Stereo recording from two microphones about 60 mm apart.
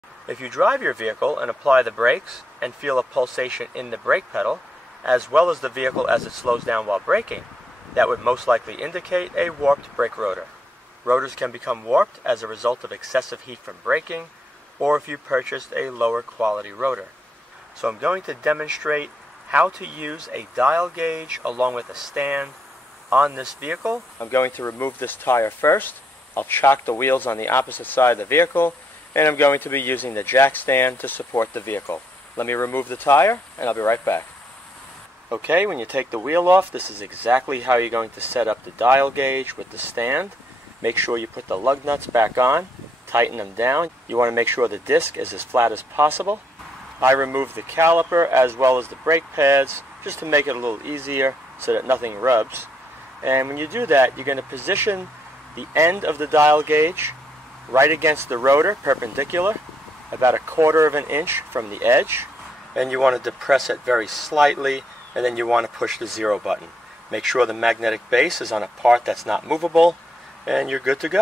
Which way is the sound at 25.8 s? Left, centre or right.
Left.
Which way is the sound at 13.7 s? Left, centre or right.
Right.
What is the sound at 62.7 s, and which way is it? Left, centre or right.
Speech, centre.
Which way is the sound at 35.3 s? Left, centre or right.
Right.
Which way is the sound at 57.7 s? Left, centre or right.
Right.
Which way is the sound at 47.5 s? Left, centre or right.
Right.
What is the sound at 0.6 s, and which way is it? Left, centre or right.
Speech, right.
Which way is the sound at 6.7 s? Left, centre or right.
Right.